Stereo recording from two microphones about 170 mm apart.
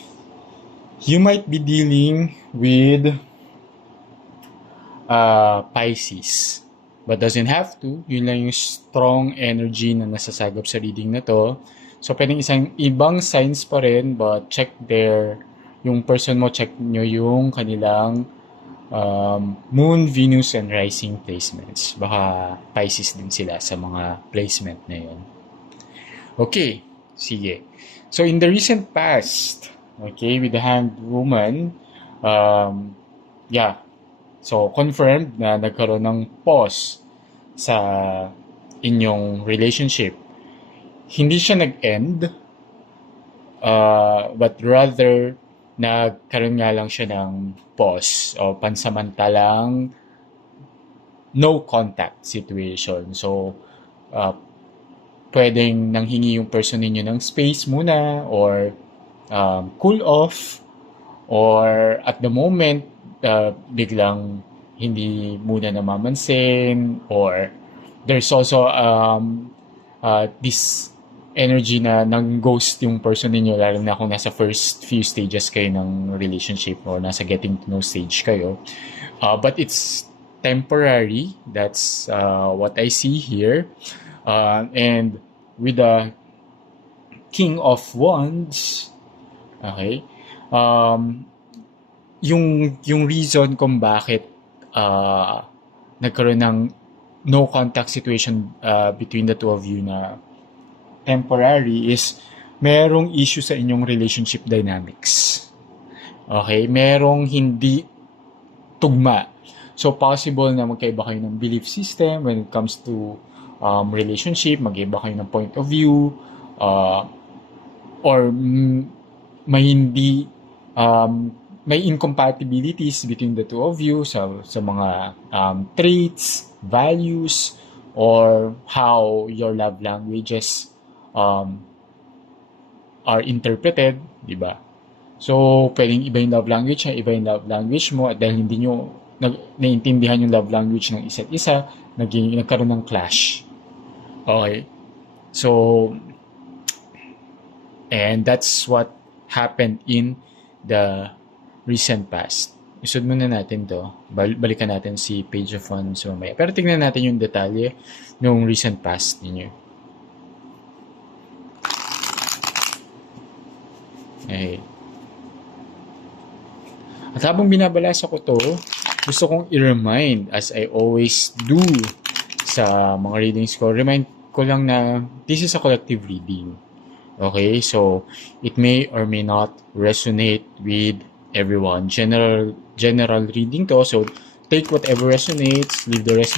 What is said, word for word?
You might be dealing with uh, Pisces. But doesn't have to. Yun lang yung strong energy na nasasagap sa reading na to. So, pwedeng isang ibang signs pa rin, but check their, yung person mo, check nyo yung kanilang um, Moon, Venus, and Rising placements. Baka Pisces din sila sa mga placement na yun. Okay, sige. So, in the recent past, okay, with the Hanged Woman, um, yeah, so, confirmed na nagkaroon ng pause sa inyong relationship. Hindi siya nag-end, uh, but rather, nagkaroon nga lang siya ng pause o pansamantalang no contact situation. So, uh, pwedeng nanghingi yung person ninyo ng space muna or um, cool off or at the moment, Uh, biglang hindi muna namamansin or there's also um, uh, this energy na nang-ghost yung person ninyo lalo na kung nasa first few stages kayo ng relationship or nasa getting to know stage kayo. Uh, but it's temporary. That's uh, what I see here. Uh, and with the King of Wands, okay, um, yung yung reason kung bakit uh, nagkaroon ng no contact situation uh, between the two of you na temporary is merong issue sa inyong relationship dynamics. Okay? Merong hindi tugma. So, possible na magkaiba kayo ng belief system when it comes to um, relationship, mag-iba kayo ng point of view, uh, or mm, may hindi um, may incompatibilities between the two of you sa, sa mga um, traits, values, or how your love languages um, are interpreted, di ba? So, pwedeng iba yung love language niya, iba yung love language mo, at dahil hindi nyo nag, naiintindihan yung love language ng isa't isa, naging, nagkaroon ng clash. Okay? So, and that's what happened in the recent past. Isod muna natin to. Balikan natin si Page of Wands mamaya. Pero tingnan natin yung detalye ng recent past ninyo. Okay. At habang binabalasa ko to, gusto kong i-remind, as I always do sa mga readings ko, remind ko lang na this is a collective reading. Okay? So, it may or may not resonate with everyone. General general reading to, so take whatever resonates, leave the rest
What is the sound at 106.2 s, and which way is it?
Speech, 55° left (ahead or behind).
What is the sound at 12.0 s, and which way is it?
Speech, 45° left (ahead or behind).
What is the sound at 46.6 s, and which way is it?
Speech, 50° left (ahead or behind).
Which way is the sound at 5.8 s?
50° left (ahead or behind).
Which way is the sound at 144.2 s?
70° left (ahead or behind).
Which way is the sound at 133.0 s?
40° left (ahead or behind).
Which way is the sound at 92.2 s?
55° left (ahead or behind).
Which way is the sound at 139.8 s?
40° left (ahead or behind).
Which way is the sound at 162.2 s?
15° left (ahead or behind).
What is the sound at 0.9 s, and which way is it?
Speech, 55° left (ahead or behind).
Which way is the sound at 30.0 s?
35° left (ahead or behind).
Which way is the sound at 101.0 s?
40° left (ahead or behind).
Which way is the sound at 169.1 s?
50° left (ahead or behind).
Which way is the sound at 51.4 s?
40° left (ahead or behind).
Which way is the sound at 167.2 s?
50° left (ahead or behind).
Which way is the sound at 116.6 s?
40° left (ahead or behind).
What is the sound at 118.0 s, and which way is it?
Speech, 40° left (ahead or behind).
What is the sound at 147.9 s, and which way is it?
Speech, 60° left (ahead or behind).